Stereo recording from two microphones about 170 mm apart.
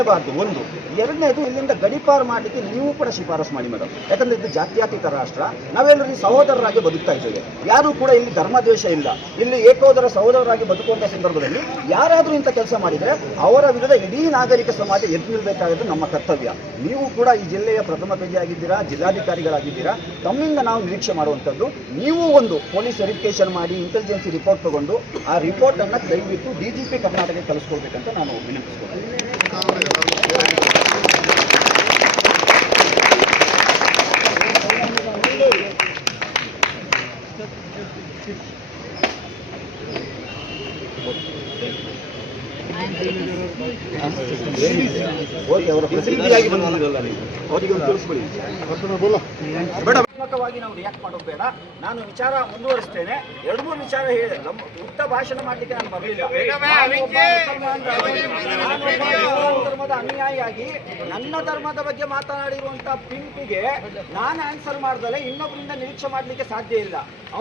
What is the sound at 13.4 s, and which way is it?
Speech, 20° right (ahead or behind).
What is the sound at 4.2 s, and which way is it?
A man's voice, 25° right (ahead or behind).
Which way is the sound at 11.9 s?
30° right (ahead or behind).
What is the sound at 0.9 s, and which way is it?
A man's voice, 20° right (ahead or behind).